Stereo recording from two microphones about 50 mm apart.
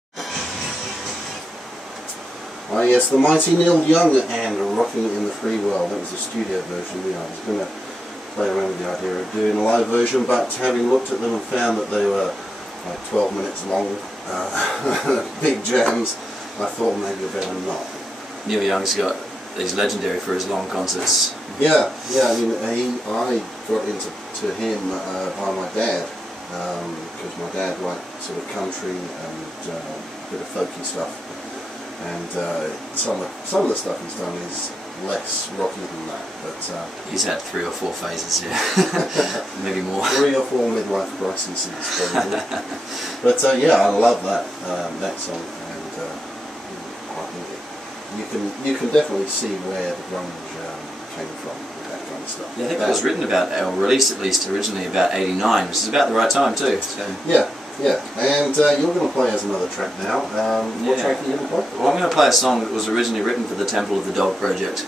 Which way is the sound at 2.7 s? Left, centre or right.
Centre.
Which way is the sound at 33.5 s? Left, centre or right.
Centre.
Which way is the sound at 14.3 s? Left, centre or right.
Centre.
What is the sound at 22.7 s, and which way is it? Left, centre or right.
Speech, centre.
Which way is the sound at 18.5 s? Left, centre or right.
Centre.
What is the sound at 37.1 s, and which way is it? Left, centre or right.
Speech, centre.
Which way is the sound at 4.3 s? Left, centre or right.
Centre.